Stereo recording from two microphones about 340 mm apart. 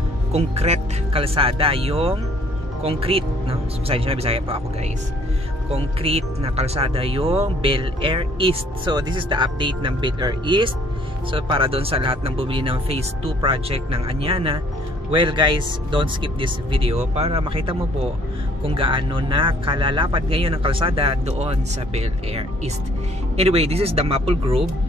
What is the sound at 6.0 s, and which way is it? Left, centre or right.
Speech, centre.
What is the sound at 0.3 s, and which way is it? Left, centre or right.
Speech, centre.